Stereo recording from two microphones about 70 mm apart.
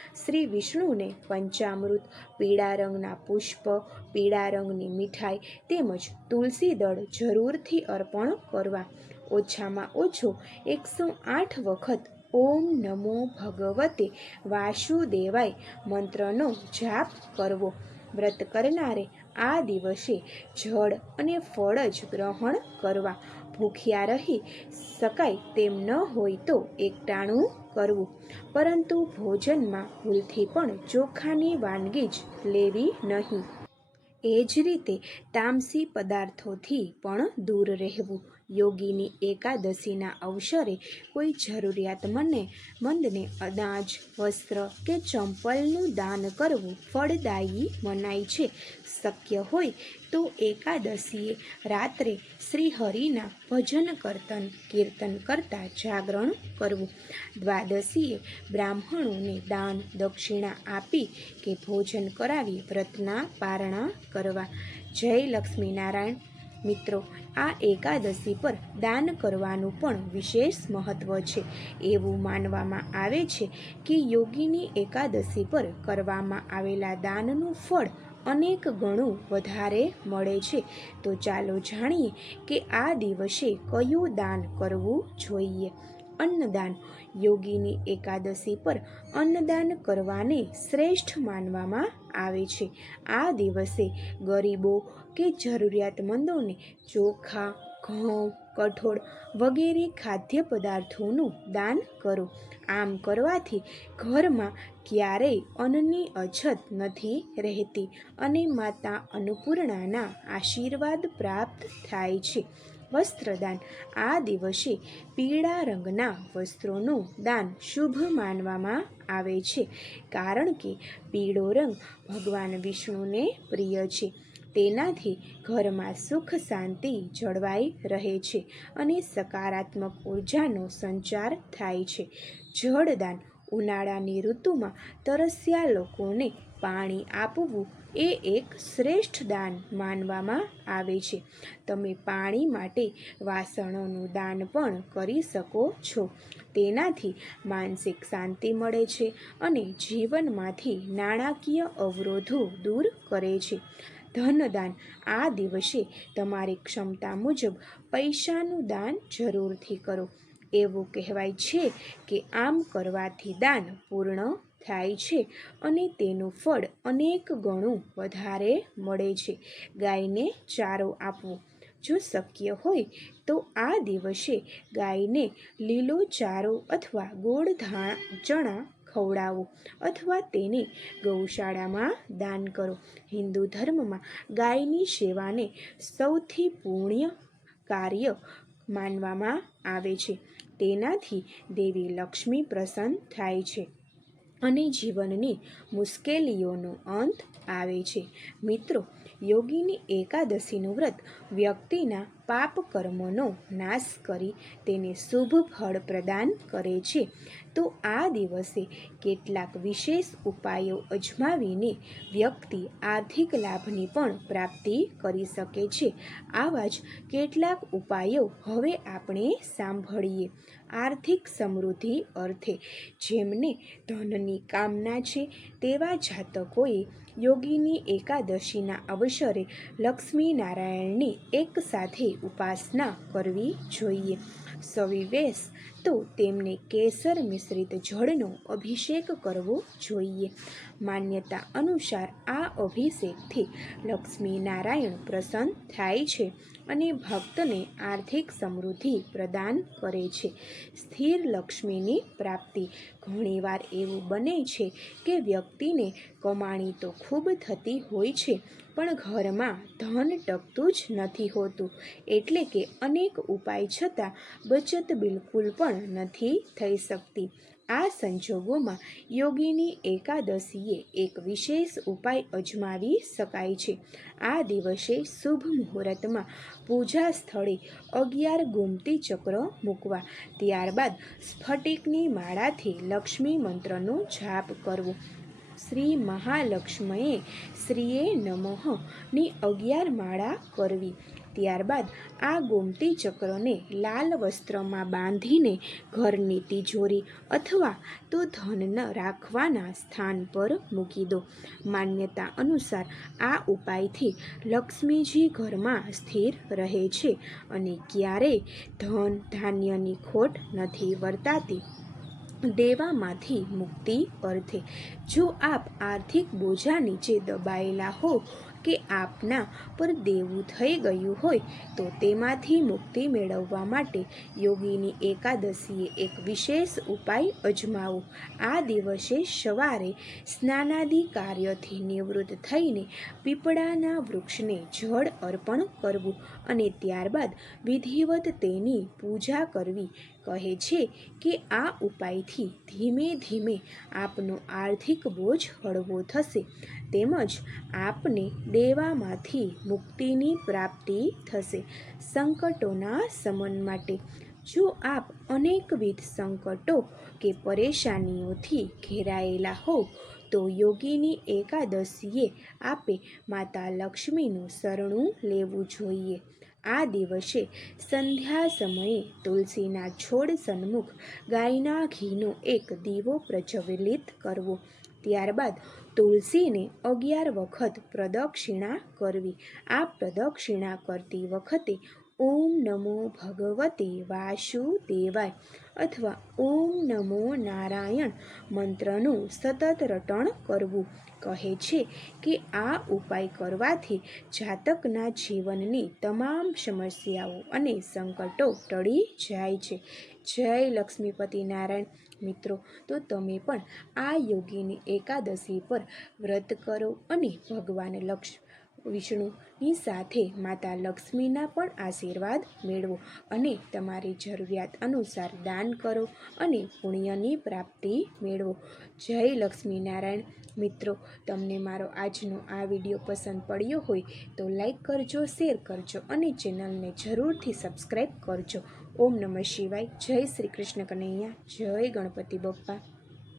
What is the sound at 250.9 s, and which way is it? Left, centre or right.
Speech, centre.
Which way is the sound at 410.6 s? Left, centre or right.
Centre.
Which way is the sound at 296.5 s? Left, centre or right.
Centre.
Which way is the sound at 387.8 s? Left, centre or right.
Centre.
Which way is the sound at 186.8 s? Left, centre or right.
Centre.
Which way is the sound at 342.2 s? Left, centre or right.
Centre.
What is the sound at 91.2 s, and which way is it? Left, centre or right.
A woman's voice, centre.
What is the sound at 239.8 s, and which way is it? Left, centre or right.
A woman's voice, centre.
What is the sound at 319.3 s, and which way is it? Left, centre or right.
A woman's voice, centre.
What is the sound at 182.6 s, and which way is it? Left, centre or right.
Speech, centre.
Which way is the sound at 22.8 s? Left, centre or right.
Centre.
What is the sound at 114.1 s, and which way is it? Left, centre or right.
A woman's voice, centre.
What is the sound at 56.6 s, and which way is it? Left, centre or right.
A woman's voice, centre.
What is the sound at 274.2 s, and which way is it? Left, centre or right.
A woman's voice, centre.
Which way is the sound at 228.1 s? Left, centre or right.
Centre.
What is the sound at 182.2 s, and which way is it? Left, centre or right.
A woman's voice, centre.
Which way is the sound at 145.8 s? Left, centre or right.
Centre.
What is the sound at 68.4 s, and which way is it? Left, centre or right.
A woman's voice, centre.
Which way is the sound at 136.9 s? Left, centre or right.
Centre.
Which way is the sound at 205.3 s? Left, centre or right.
Centre.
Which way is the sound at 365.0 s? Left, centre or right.
Centre.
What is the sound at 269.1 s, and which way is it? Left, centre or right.
Speech, centre.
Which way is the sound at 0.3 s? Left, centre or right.
Centre.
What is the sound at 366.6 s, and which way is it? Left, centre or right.
A woman's voice, centre.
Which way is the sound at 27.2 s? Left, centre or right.
Centre.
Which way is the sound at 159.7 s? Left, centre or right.
Centre.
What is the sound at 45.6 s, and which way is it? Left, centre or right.
A woman's voice, centre.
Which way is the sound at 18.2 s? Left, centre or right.
Centre.